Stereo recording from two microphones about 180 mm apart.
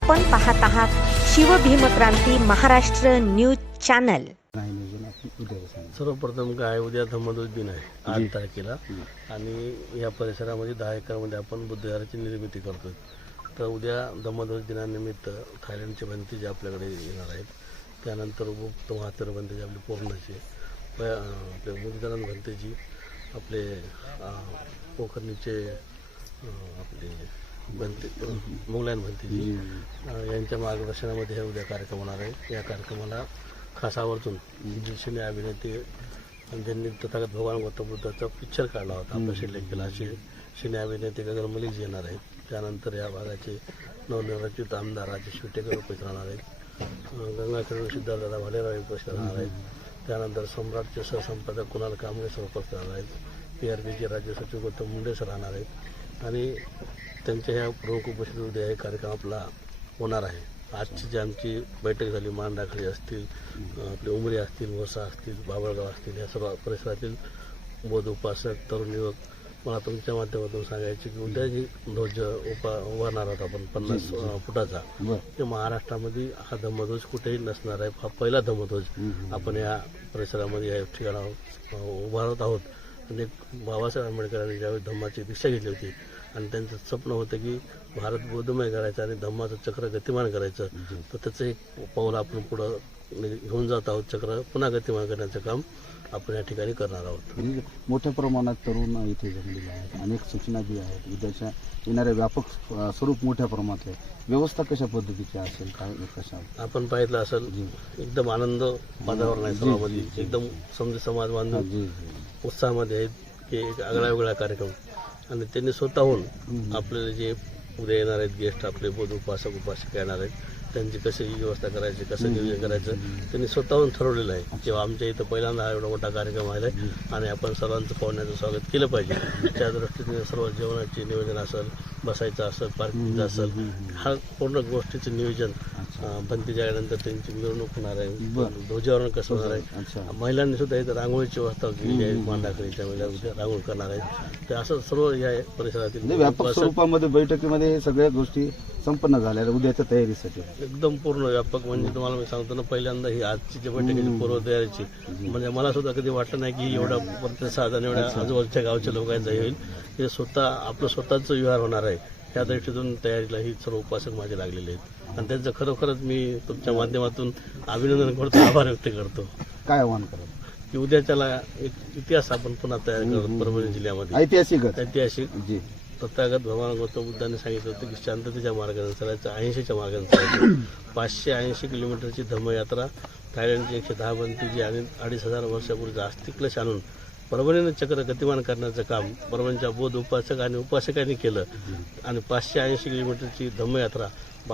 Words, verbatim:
आपण पाहत आहात शिवभीमक्रांती महाराष्ट्र न्यूज चॅनल। सर्वप्रथम काय उद्या धम्मध्वज दिन आहे आठ तारखेला आणि या परिसरामध्ये दहा एकरमध्ये आपण बुद्धविहाराची निर्मिती करतो। तर उद्या धम्मध्वज दिनानिमित्त थायलंडचे भिंती जे आपल्याकडे येणार आहेत, त्यानंतर गुप्त महातर भिंतीचे आपले पूर्णाचे आपले मुदितानंद भिंतीची आपले पोखरणीचे आपले भिंती मुघलायन भिंतीजी यांच्या मार्गदर्शनामध्ये हे उद्या कार्यक्रम होणार आहे। या कार्यक्रमाला खास आवर्जून दिलशिने अभिनेते ज्यांनी तथागत भगवान गौतम बुद्धाचा पिक्चर काढला होता आपल्या शिल्लकेला असे सिने अभिनेते गगन मलिक जी येणार आहेत। त्यानंतर या भागाचे नवनिर्वाचित आमदार राजेश विटेकर उपस्थित राहणार आहेत। गंगाकिरण सिद्धार्थदादा भालेराव उपस्थित राहणार आहेत। त्यानंतर सम्राटचे सहसंपादक कुणाल कांबळे सर उपस्थित राहणार आहेत। पी आर बीचे राज्य सचिव गौतम मुंडे सर राहणार आहेत आणि त्यांच्या ह्या प्रमुख उपस्थितीत उद्या हे कार्यक्रम आपला होणार आहे। आजची जी आमची बैठक झाली, मांडाखळी असतील, आपले उमरी असतील, वसा असतील, बाबळगाव असतील, या सर्व परिसरातील बौद्ध उपासक तरुण युवक मला तुमच्या माध्यमातून सांगायचे की उद्या जी ध्वज उपा उभारणार आहोत आपण पन्नास फुटाचा, ते महाराष्ट्रामध्ये हा धम्मध्वज कुठेही नसणार आहे। हा पहिला धम्मध्वज आपण या परिसरामध्ये या ठिकाणी उभारत आहोत। आणि बाबासाहेब आंबेडकरांनी ज्यावेळी धम्माची दीक्षा घेतली होती आणि त्यांचं स्वप्न होतं की भारत बौद्धमय करायचं आणि धम्माचं चक्र गतिमान करायचं, तर त्याचं एक पाऊल आपण पुढं घेऊन जात आहोत। चक्र पुन्हा गतिमान करण्याचं काम आपण या ठिकाणी करणार आहोत। मोठ्या प्रमाणात तरुण इथे जमलेले आहेत, अनेक सूचना जी आहेत उद्याच्या येणाऱ्या व्यापक स्वरूप मोठ्या प्रमाणात आहे। व्यवस्था कशा पद्धतीची असेल, काय कशा आपण पाहिलं असेल, एकदम आनंद वातावरण आहे सर्वांमध्ये, एकदम समजे समाज बांधून उत्साहामध्ये आहेत की एक आगळा वेगळा कार्यक्रम। आणि त्यांनी स्वतःहून आपल्याला जे उद्या येणार आहेत गेस्ट आपले बौद्ध उपासक उपासिका येणार आहेत, त्यांची कशी व्यवस्था करायची, कसं नियोजन करायचं त्यांनी स्वतःहून ठरवलेलं आहे। किंवा आमच्या इथं पहिल्यांदा हा एवढा मोठा कार्यक्रम आला आहे आणि आपण सर्वांचं पाहुण्याचं स्वागत केलं पाहिजे। त्या दृष्टीने सर्व जेवणाचे नियोजन असेल, बसायचं असेल, पार्किंगचं असेल, हा पूर्ण गोष्टीचं नियोजन भिंती झाल्यानंतर त्यांची मिरवणूक होणार आहे, ध्वजारोहण कसं होणार आहे, महिलांनी सुद्धा इथं रांगोळीची व्यवस्था केली आहे, मांडाखळीच्या महिला उद्या रांगोळी करणार आहेत। तर असं सर्व या परिसरातील व्यापक स्वरूपामध्ये बैठकीमध्ये सगळ्या गोष्टी संपन्न झाल्या उद्याच्या तयारीसाठी एकदम पूर्ण व्यापक। म्हणजे तुम्हाला मी सांगतो ना, पहिल्यांदा ही आजची जी बैठकीची पूर्वतयारीची म्हणजे मला सुद्धा कधी वाटलं नाही की एवढा प्रतिसाद आणि एवढ्या आजूबाजूच्या गावच्या लोकांचा येईल, हे स्वतः आपलं स्वतःचं व्यवहार होणार आहे। त्या दृष्टीतून तयारीला ही सर्व उपासक माझे लागलेले आहेत आणि त्यांचं खरोखरच मी तुमच्या माध्यमातून अभिनंदन करतो, आभार व्यक्त करतो। काय आव्हान करा की उद्याच्याला एक इतिहास आपण पुन्हा तयार करतो परभणी जिल्ह्यामध्ये, ऐतिहासिक ऐतिहासिक तथागत भगवान गौतम बुद्धांनी सांगितलं होतं की शांततेच्या मार्गाने चालायचं, अहिंसेच्या मार्गाने चालायचं। पाचशे ऐंशी किलोमीटरची धम्मयात्रा थायलंडची एकशे दहा भिंतीची आणि अडीच हजार वर्षापूर्वी आस्तिक क्लेश आणून परभणीनं चक्र गतिमान करण्याचं काम परभणीच्या बौद्ध उपासक आणि उपासकांनी केलं आणि पाचशे ऐंशी किलोमीटरची धम्मयात्रा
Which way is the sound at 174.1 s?
30° left (ahead or behind).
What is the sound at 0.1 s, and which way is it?
Speech, centre (ahead or behind).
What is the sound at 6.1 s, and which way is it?
Speech, 5° left (ahead or behind).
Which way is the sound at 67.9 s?
10° left (ahead or behind).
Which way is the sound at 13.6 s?
5° left (ahead or behind).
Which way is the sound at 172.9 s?
5° left (ahead or behind).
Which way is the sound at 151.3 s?
5° left (ahead or behind).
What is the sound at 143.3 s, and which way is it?
Speech, 5° left (ahead or behind).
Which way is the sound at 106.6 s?
10° left (ahead or behind).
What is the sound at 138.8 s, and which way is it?
Speech, 5° left (ahead or behind).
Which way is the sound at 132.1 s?
5° left (ahead or behind).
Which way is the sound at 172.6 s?
5° left (ahead or behind).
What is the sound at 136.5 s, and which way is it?
Speech, 5° left (ahead or behind).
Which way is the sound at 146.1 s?
30° left (ahead or behind).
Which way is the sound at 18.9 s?
5° left (ahead or behind).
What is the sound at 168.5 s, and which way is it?
Speech, centre (ahead or behind).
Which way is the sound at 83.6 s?
5° left (ahead or behind).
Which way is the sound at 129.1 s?
65° right (ahead or behind).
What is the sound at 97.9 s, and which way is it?
Speech, 30° left (ahead or behind).